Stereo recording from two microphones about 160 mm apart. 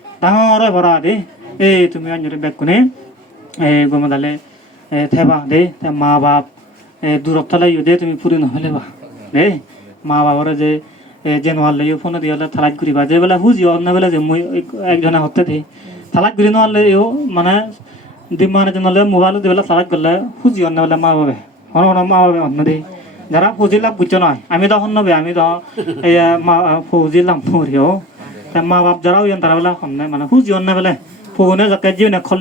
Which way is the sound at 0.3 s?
45° left (ahead or behind).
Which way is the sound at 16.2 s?
45° left (ahead or behind).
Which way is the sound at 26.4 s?
45° left (ahead or behind).